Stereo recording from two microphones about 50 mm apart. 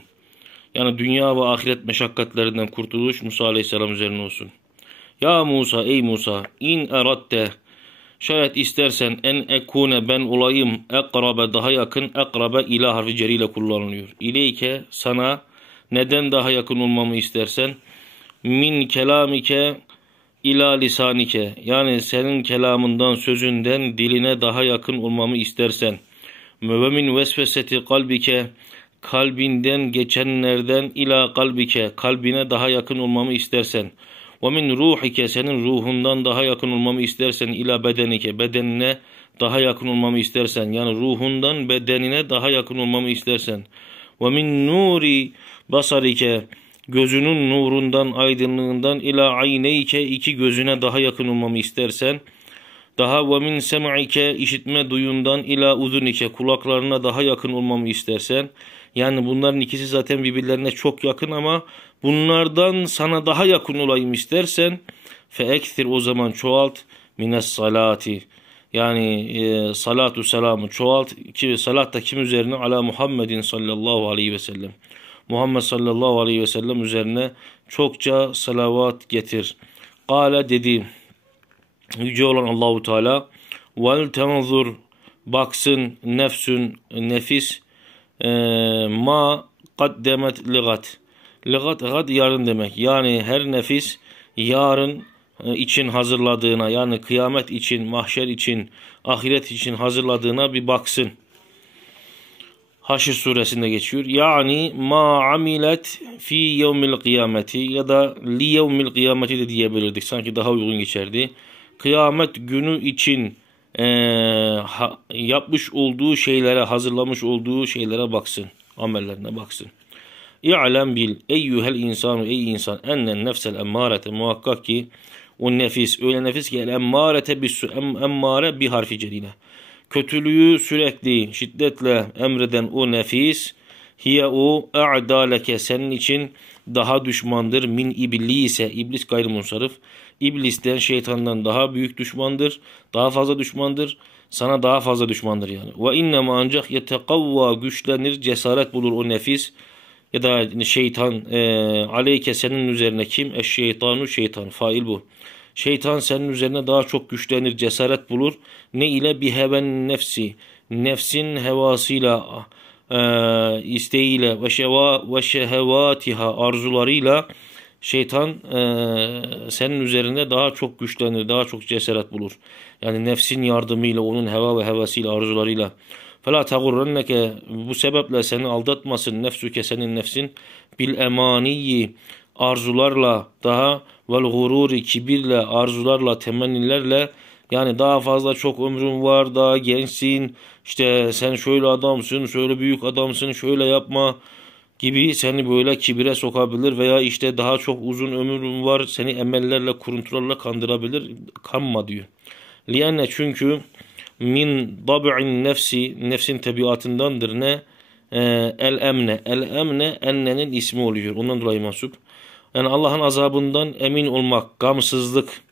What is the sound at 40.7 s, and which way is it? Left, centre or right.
Speech, left.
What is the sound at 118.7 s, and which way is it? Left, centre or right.
A man's voice, centre.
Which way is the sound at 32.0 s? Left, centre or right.
Left.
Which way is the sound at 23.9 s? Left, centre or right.
Left.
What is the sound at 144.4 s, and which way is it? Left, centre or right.
Speech, left.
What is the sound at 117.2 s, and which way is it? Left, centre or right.
Speech, left.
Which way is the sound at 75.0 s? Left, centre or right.
Centre.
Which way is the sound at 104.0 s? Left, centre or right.
Left.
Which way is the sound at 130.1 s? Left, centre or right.
Centre.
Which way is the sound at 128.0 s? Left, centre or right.
Left.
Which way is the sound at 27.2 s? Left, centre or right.
Left.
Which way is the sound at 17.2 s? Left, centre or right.
Left.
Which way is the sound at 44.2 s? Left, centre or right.
Left.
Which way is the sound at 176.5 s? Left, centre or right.
Centre.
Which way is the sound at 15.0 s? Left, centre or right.
Left.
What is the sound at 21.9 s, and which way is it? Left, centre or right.
Speech, left.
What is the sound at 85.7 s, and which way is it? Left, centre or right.
Speech, left.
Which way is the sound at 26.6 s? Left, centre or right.
Left.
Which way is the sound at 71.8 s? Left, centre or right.
Centre.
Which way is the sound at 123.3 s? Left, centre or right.
Centre.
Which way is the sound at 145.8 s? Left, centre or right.
Left.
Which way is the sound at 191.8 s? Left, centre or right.
Centre.